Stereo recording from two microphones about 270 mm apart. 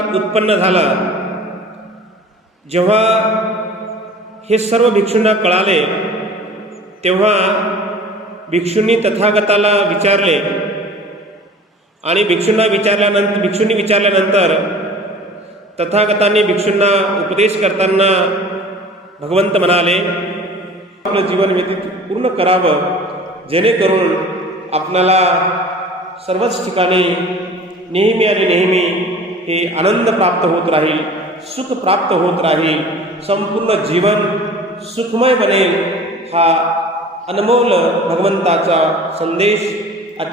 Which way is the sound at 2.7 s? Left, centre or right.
Right.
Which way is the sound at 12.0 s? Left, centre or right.
Right.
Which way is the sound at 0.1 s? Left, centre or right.
Right.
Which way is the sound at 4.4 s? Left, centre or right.
Right.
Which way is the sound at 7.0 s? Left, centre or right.
Right.